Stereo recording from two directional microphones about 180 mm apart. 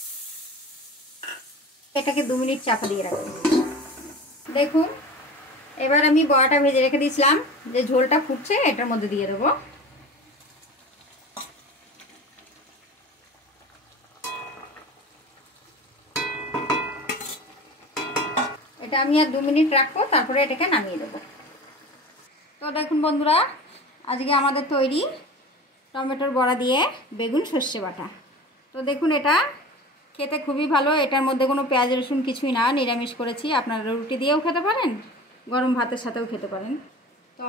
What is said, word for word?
এটাকে দু মিনিট চাপা দিয়ে রাখবো। দেখুন এবার আমি বড়াটা ভেজে রেখে দিয়েছিলাম, যে ঝোলটা ফুটছে এটার মধ্যে দিয়ে দেবো। এটা আমি আর দু মিনিট রাখবো, তারপরে এটাকে নামিয়ে দেবো। তো দেখুন বন্ধুরা, আজকে আমাদের তৈরি টমেটোর বড়া দিয়ে বেগুন সর্ষে বাটা। তো দেখুন এটা খেতে খুবই ভালো, এটার মধ্যে কোনো পেঁয়াজ রসুন কিছুই না, নিরামিষ করেছি। আপনারা রুটি দিয়েও খেতে পারেন, গরম ভাতের সাথেও খেতে পারেন।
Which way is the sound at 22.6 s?
30° left (ahead or behind).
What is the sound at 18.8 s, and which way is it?
A woman's voice, 30° left (ahead or behind).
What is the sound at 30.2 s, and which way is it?
A woman's voice, 30° left (ahead or behind).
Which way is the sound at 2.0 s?
30° left (ahead or behind).